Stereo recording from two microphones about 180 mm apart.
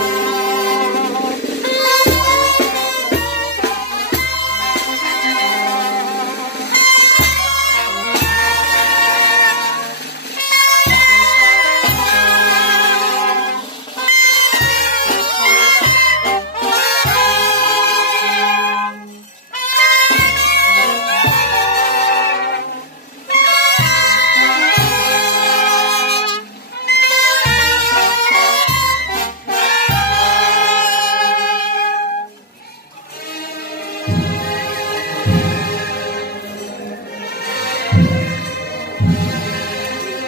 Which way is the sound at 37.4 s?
60° left (ahead or behind).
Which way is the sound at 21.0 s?
30° left (ahead or behind).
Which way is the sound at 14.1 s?
45° left (ahead or behind).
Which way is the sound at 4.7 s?
65° left (ahead or behind).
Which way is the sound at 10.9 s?
65° left (ahead or behind).